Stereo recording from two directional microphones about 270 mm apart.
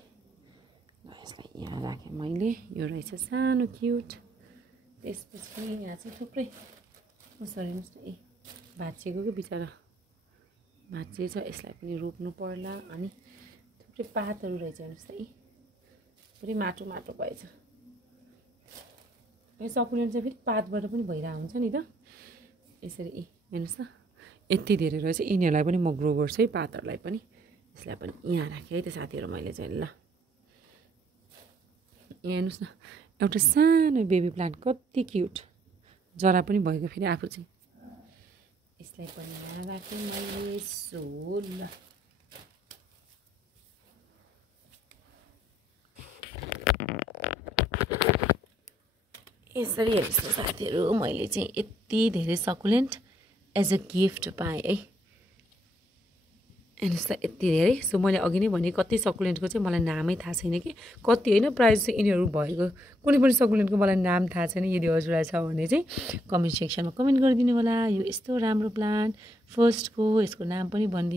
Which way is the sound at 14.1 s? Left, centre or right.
Right.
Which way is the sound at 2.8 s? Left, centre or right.
Right.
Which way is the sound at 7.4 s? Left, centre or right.
Right.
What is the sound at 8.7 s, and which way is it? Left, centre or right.
Speech, right.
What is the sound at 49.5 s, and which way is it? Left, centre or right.
A woman's voice, centre.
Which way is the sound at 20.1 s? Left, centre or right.
Right.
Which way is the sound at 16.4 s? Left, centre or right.
Right.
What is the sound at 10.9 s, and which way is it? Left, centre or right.
Speech, right.